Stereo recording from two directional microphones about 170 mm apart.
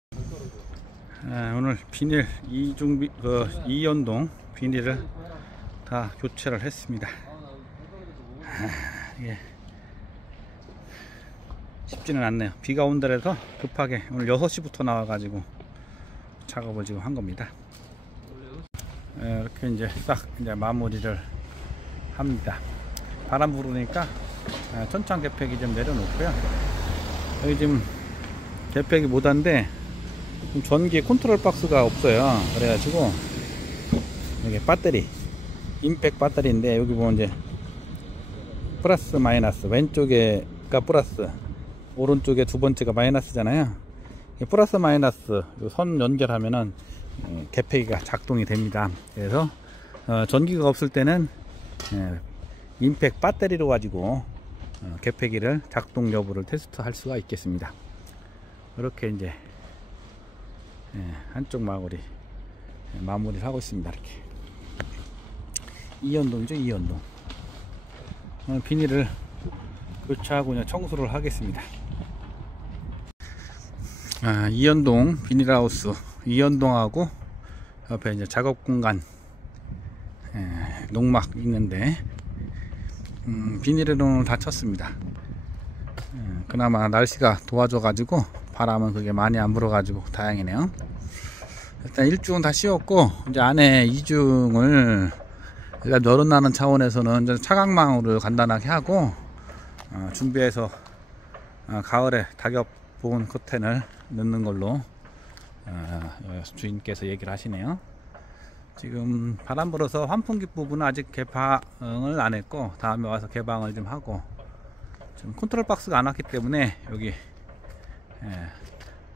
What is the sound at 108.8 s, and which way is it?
Speech, 15° left (ahead or behind).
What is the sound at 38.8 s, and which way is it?
Speech, 15° left (ahead or behind).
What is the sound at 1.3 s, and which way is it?
Speech, 5° left (ahead or behind).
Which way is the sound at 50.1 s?
30° left (ahead or behind).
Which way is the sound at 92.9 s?
35° left (ahead or behind).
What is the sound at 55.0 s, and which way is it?
Speech, 15° left (ahead or behind).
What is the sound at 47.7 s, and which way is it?
Speech, 15° left (ahead or behind).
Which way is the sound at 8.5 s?
Centre (ahead or behind).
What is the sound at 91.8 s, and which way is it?
Speech, 15° left (ahead or behind).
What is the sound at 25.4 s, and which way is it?
Speech, 35° right (ahead or behind).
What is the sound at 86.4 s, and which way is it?
Speech, 10° left (ahead or behind).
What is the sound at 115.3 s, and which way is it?
Speech, 5° left (ahead or behind).